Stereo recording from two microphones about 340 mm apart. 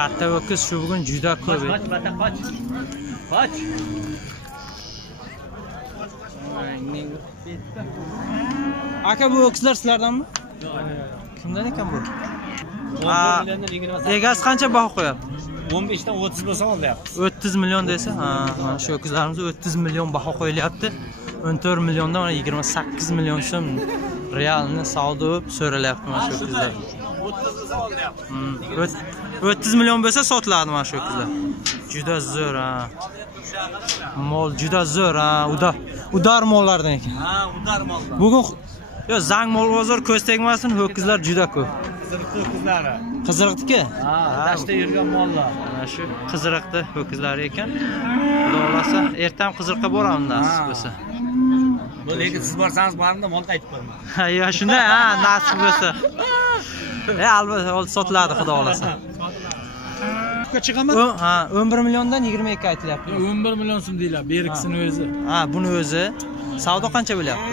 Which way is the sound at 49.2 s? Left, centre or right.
Centre.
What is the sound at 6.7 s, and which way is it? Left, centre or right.
Speech, right.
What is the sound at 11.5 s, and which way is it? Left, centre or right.
Speech, centre.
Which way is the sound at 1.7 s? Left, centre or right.
Right.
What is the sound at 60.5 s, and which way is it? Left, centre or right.
A man's voice, left.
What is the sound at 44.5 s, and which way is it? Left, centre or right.
Speech, right.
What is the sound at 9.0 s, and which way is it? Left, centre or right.
Speech, centre.